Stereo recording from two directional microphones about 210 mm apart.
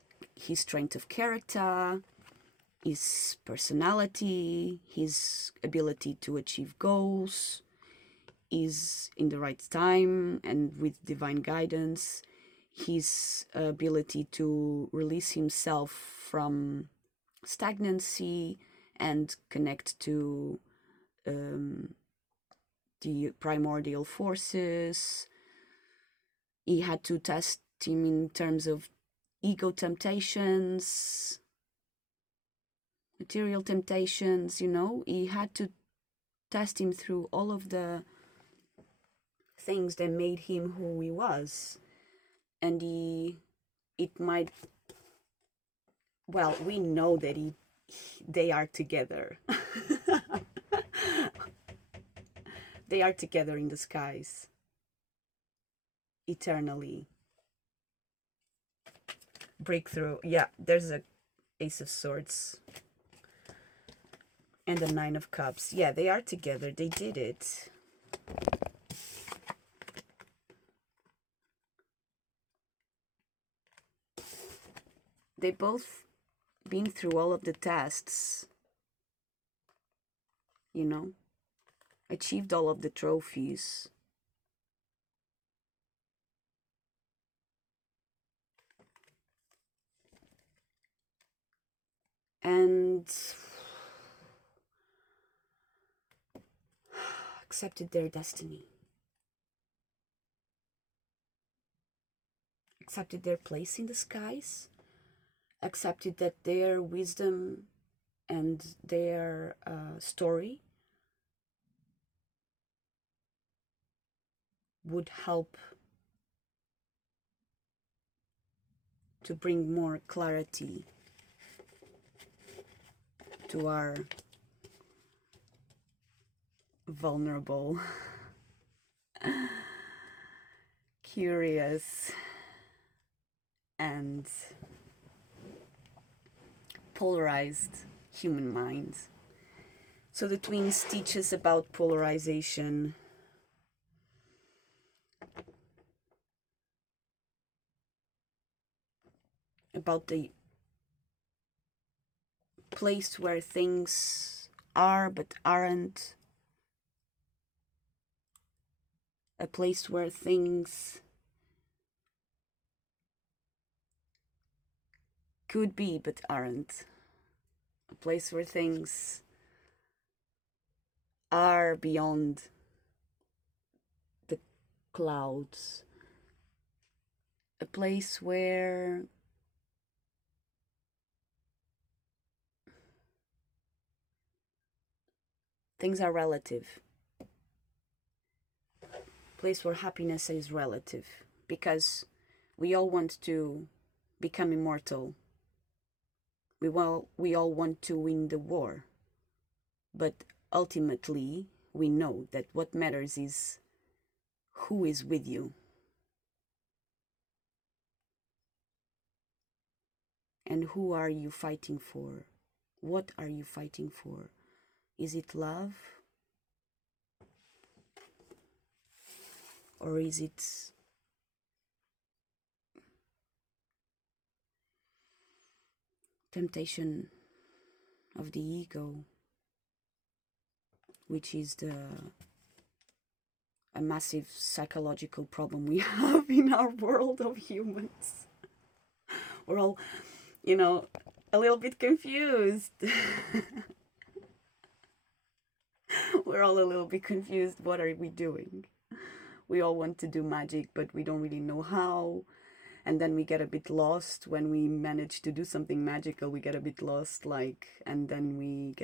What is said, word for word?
his strength of character, his personality, his ability to achieve goals, is in the right time and with divine guidance, his ability to release himself from stagnancy and connect to um, the primordial forces. He had to test him in terms of ego temptations, material temptations, you know. He had to test him through all of the things that made him who he was. And he, it might, well, we know that he, they are together. They are together in the skies, eternally. Breakthrough, yeah, there's a Ace of Swords and the Nine of Cups. Yeah, they are together, they did it. They both been through all of the tests, you know, achieved all of the trophies. And accepted their destiny. Accepted their place in the skies. Accepted that their wisdom and their uh, story would help to bring more clarity to our vulnerable, curious, and polarized human mind. So the twins teach us about polarization. About the place where things are but aren't. A place where things could be but aren't. A place where things are beyond the clouds. A place where things are relative. A place where happiness is relative. Because we all want to become immortal. We all, we all want to win the war, but ultimately we know that what matters is who is with you. And who are you fighting for? What are you fighting for? Is it love? Or is it temptation of the ego, which is the a massive psychological problem we have in our world of humans? We're all, you know, a little bit confused. We're all a little bit confused. What are we doing? We all want to do magic, but we don't really know how. And then we get a bit lost when we manage to do something magical. We get a bit lost, like, and then we get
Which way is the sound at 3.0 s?
15° right (ahead or behind).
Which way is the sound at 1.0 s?
15° right (ahead or behind).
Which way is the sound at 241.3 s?
15° right (ahead or behind).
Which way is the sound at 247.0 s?
10° right (ahead or behind).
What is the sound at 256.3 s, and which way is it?
Speech, 10° right (ahead or behind).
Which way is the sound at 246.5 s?
45° left (ahead or behind).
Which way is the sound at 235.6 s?
15° right (ahead or behind).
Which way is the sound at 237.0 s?
15° right (ahead or behind).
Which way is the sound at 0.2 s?
15° right (ahead or behind).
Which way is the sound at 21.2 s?
15° right (ahead or behind).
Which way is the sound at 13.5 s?
15° right (ahead or behind).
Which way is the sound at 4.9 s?
20° right (ahead or behind).